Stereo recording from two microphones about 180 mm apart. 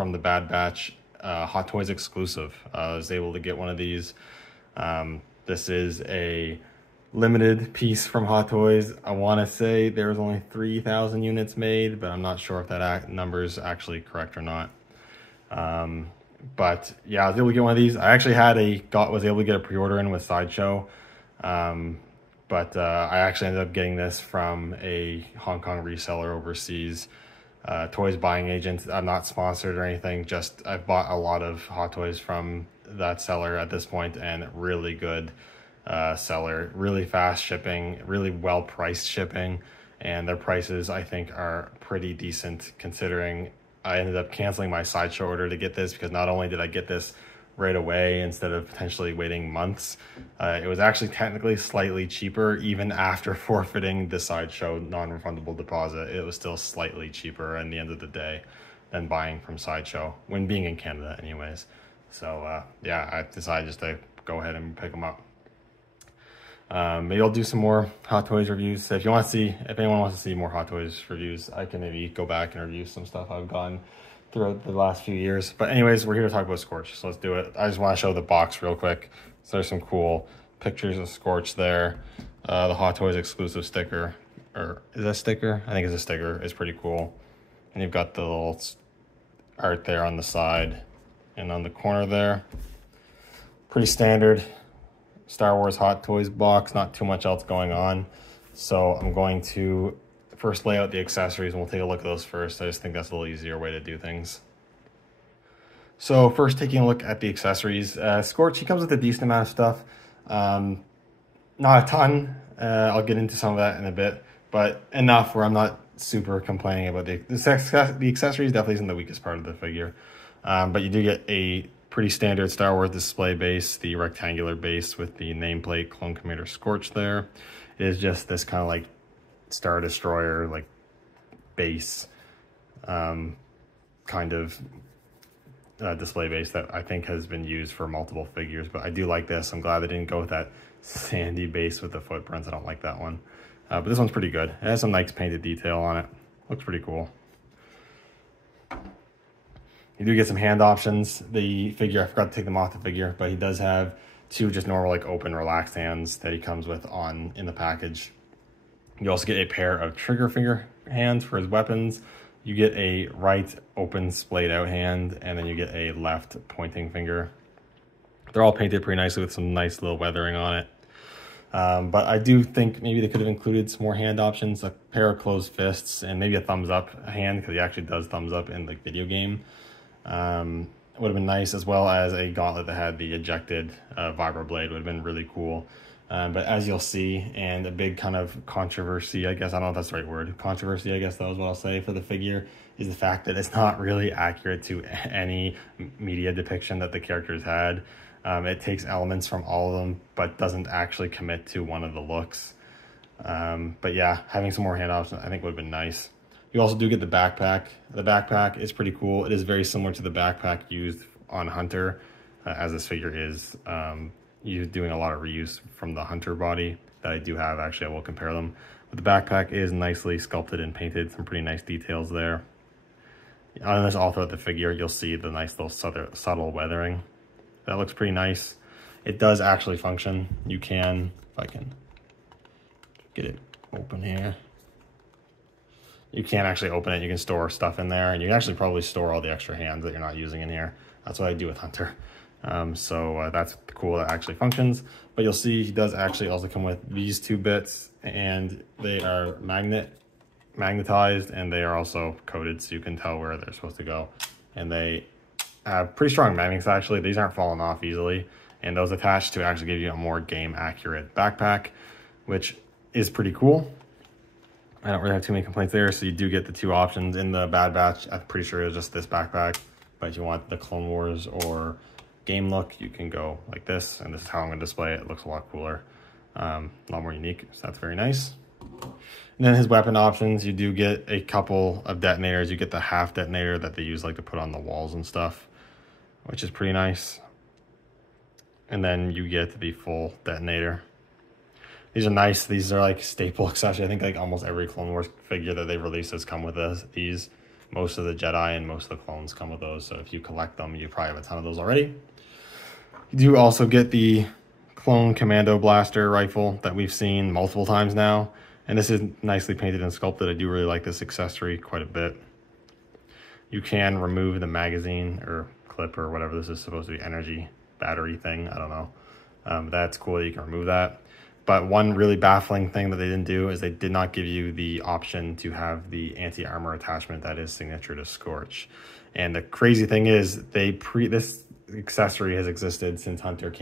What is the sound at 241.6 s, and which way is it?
Speech, 20° right (ahead or behind).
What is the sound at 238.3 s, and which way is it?
Speech, 30° right (ahead or behind).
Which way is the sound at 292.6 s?
25° right (ahead or behind).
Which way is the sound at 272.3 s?
20° right (ahead or behind).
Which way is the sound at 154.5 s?
10° right (ahead or behind).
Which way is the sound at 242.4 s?
5° right (ahead or behind).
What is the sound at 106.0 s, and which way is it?
Speech, centre (ahead or behind).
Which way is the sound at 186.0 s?
30° right (ahead or behind).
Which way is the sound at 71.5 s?
10° left (ahead or behind).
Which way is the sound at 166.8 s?
10° right (ahead or behind).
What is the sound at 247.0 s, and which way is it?
Speech, 20° right (ahead or behind).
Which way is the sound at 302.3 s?
25° right (ahead or behind).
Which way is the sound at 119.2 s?
5° right (ahead or behind).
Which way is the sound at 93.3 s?
20° left (ahead or behind).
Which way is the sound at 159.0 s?
5° right (ahead or behind).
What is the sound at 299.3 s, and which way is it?
Speech, 30° right (ahead or behind).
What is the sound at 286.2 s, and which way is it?
Speech, 5° right (ahead or behind).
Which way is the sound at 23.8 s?
10° right (ahead or behind).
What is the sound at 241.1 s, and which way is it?
Speech, 30° right (ahead or behind).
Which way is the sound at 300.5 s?
15° right (ahead or behind).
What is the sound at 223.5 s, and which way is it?
Speech, 10° right (ahead or behind).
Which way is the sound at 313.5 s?
5° right (ahead or behind).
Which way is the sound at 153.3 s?
35° right (ahead or behind).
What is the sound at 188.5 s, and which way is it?
Speech, 10° right (ahead or behind).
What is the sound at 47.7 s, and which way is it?
Speech, 15° right (ahead or behind).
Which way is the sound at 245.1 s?
30° right (ahead or behind).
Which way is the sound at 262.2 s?
10° right (ahead or behind).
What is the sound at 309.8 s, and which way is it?
Speech, 5° right (ahead or behind).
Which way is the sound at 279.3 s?
25° right (ahead or behind).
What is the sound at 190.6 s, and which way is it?
Speech, 30° right (ahead or behind).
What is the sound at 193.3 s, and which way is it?
Speech, 15° right (ahead or behind).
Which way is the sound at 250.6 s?
15° right (ahead or behind).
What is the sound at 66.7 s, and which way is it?
Speech, 5° right (ahead or behind).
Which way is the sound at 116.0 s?
15° right (ahead or behind).